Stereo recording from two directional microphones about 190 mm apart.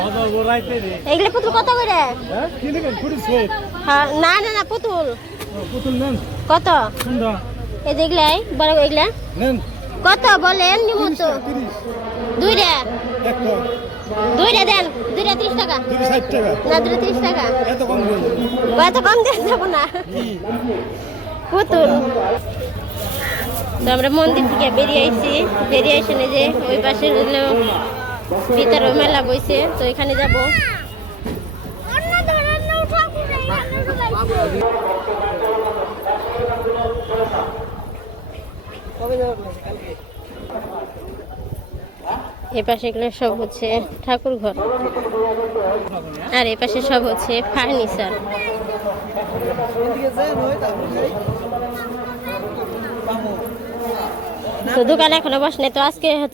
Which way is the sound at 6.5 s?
5° left (ahead or behind).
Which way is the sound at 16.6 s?
5° right (ahead or behind).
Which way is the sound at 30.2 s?
55° right (ahead or behind).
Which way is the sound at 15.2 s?
5° right (ahead or behind).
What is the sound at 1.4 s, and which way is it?
Speech, 20° left (ahead or behind).